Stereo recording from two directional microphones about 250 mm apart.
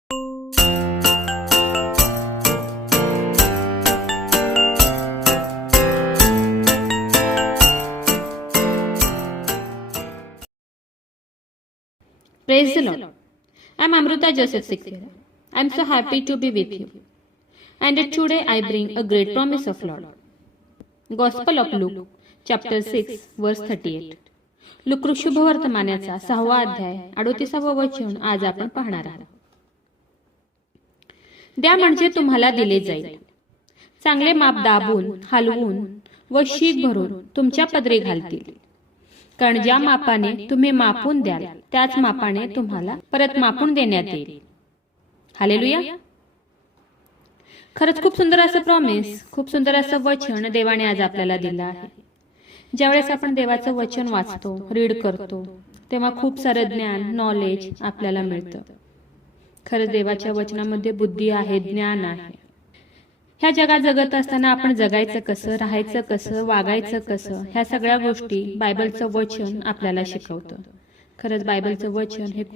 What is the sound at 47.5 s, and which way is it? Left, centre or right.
A woman's voice, left.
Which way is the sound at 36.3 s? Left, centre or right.
Left.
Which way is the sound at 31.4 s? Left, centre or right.
Left.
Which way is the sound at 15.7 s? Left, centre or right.
Centre.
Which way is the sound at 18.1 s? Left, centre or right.
Centre.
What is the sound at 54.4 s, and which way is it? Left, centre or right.
A woman's voice, left.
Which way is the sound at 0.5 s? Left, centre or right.
Centre.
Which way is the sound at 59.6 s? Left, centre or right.
Left.